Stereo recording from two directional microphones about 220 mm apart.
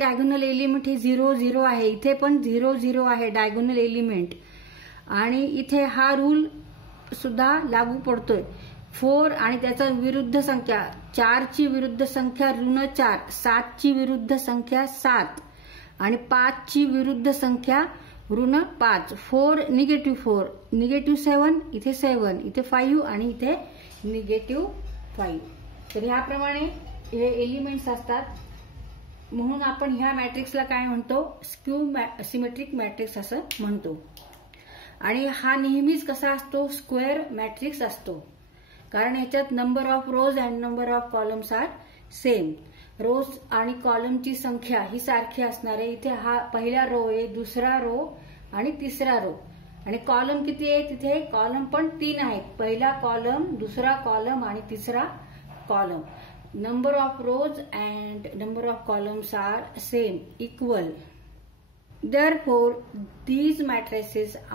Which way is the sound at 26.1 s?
40° right (ahead or behind).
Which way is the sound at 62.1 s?
45° right (ahead or behind).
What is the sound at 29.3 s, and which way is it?
A woman's voice, 40° right (ahead or behind).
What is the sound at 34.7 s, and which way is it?
A woman's voice, 45° right (ahead or behind).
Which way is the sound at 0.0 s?
50° right (ahead or behind).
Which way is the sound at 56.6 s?
45° right (ahead or behind).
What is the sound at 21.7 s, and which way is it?
A woman's voice, 50° right (ahead or behind).